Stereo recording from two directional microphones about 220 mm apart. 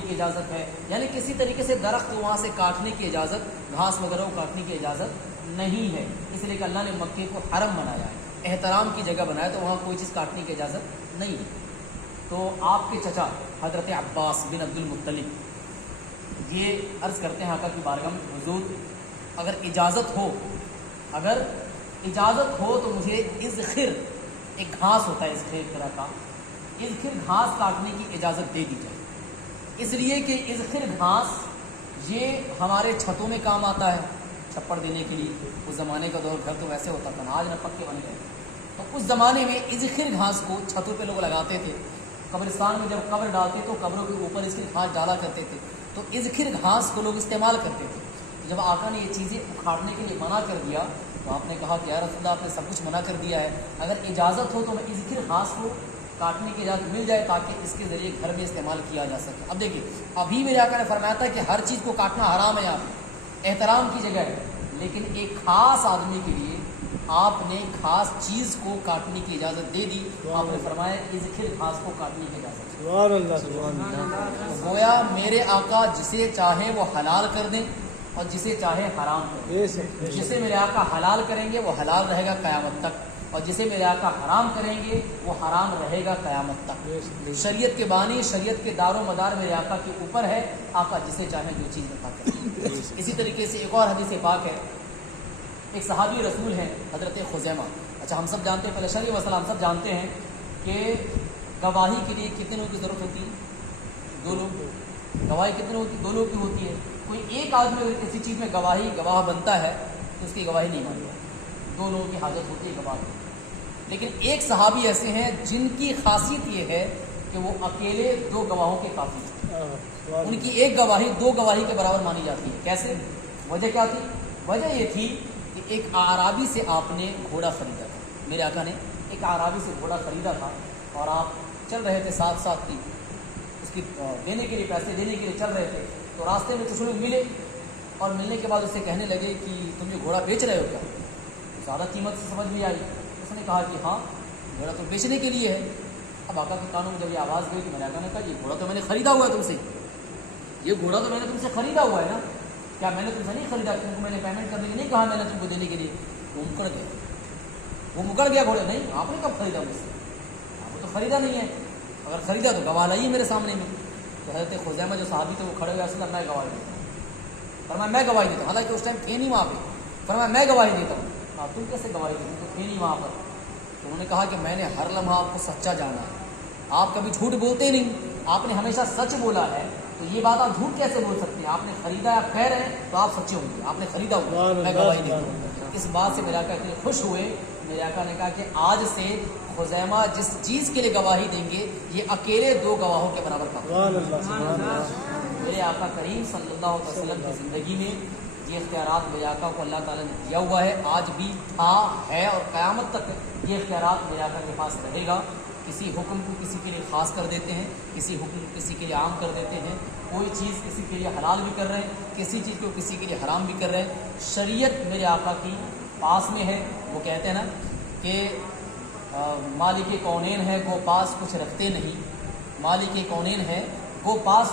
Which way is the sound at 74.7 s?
15° right (ahead or behind).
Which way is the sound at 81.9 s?
15° right (ahead or behind).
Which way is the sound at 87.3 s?
15° right (ahead or behind).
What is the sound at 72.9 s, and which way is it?
Speech, 25° right (ahead or behind).